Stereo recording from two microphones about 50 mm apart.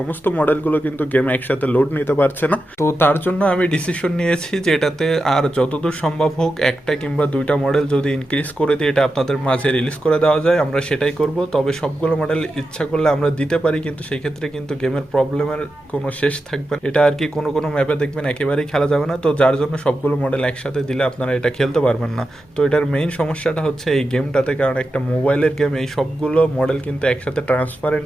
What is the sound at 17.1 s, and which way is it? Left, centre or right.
Speech, centre.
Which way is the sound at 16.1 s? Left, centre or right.
Left.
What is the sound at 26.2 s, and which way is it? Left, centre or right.
Speech, left.